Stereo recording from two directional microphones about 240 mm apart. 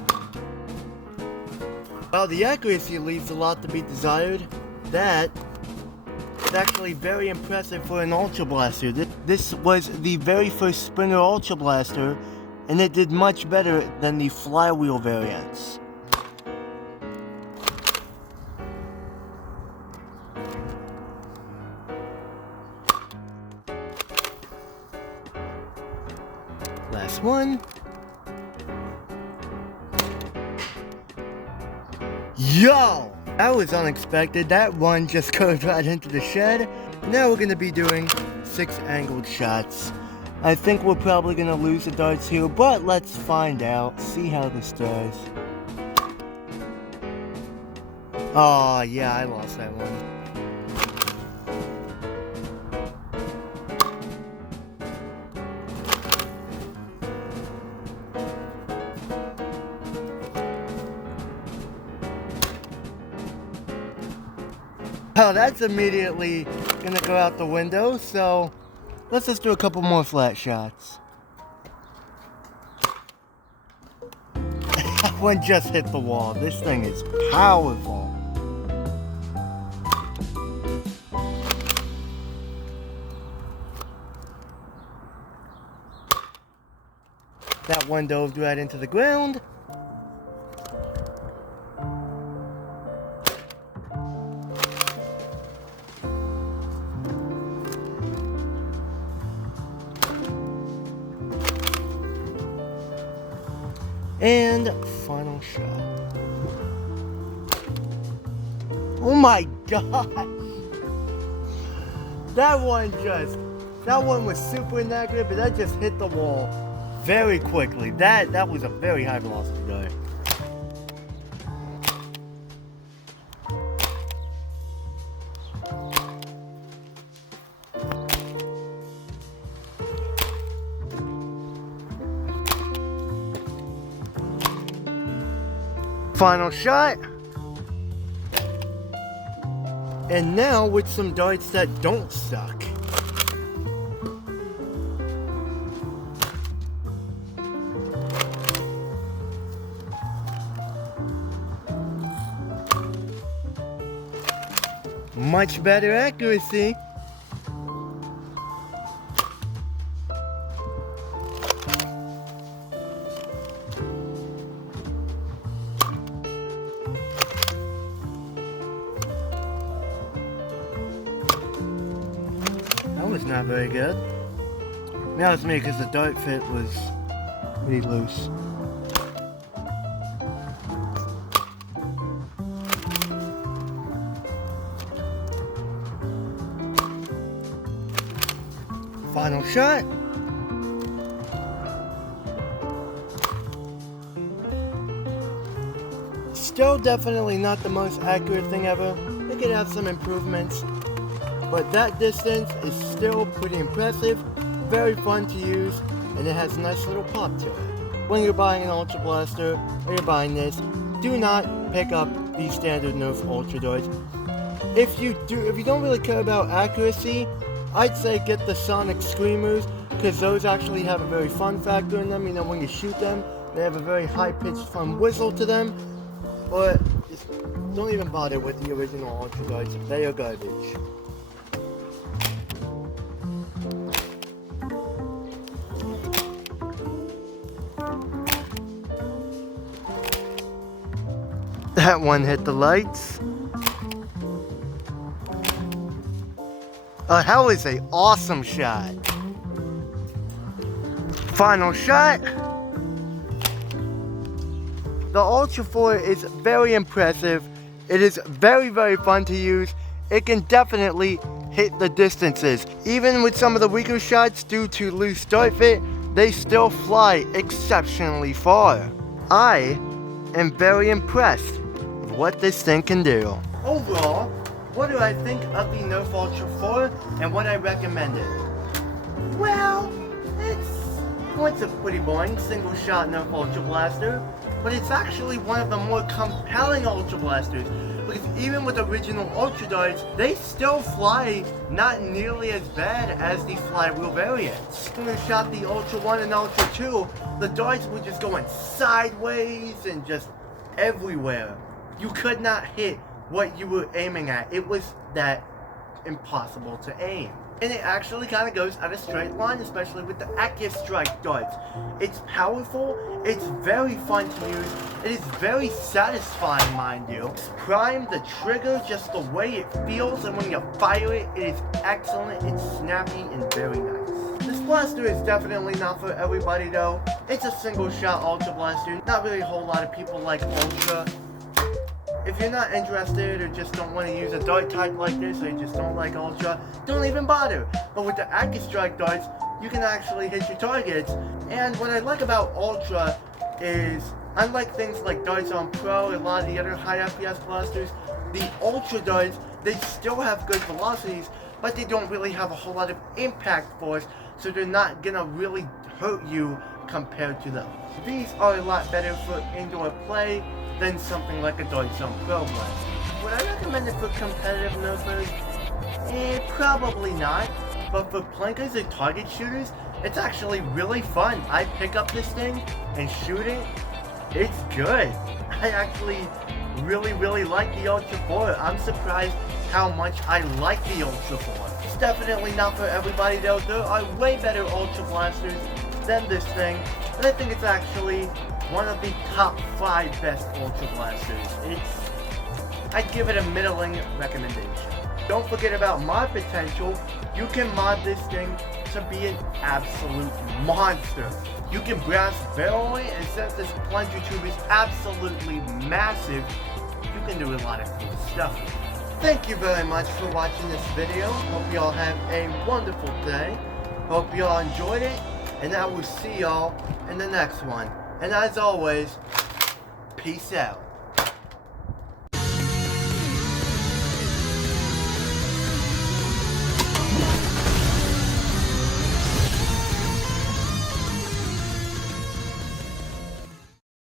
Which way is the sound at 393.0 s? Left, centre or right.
Centre.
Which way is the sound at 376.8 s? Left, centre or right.
Centre.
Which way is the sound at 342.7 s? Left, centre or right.
Centre.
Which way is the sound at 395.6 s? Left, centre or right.
Centre.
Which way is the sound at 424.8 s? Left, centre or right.
Centre.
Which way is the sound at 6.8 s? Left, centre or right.
Left.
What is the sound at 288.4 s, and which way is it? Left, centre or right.
Speech, centre.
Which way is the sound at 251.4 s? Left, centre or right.
Centre.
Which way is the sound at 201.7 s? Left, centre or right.
Left.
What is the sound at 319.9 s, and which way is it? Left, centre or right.
Speech, centre.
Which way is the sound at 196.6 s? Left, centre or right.
Left.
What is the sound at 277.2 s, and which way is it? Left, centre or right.
Speech, centre.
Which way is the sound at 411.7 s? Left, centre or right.
Centre.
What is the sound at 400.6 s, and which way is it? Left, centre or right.
Speech, centre.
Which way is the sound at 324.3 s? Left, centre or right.
Centre.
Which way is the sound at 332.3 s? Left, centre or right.
Centre.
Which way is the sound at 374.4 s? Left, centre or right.
Centre.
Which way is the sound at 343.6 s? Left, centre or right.
Centre.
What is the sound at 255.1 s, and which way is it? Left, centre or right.
Speech, centre.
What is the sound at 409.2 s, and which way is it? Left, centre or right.
Speech, centre.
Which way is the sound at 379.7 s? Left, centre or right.
Centre.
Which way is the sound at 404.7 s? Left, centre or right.
Centre.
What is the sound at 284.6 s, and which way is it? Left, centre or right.
Speech, centre.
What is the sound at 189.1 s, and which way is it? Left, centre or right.
Speech, left.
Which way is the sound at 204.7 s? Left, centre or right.
Left.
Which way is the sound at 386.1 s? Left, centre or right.
Centre.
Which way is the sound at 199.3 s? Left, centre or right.
Left.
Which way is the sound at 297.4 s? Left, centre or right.
Centre.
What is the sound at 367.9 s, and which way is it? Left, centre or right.
Speech, centre.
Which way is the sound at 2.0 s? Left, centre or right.
Left.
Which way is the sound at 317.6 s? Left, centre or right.
Centre.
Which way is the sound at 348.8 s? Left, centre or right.
Centre.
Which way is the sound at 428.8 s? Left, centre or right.
Centre.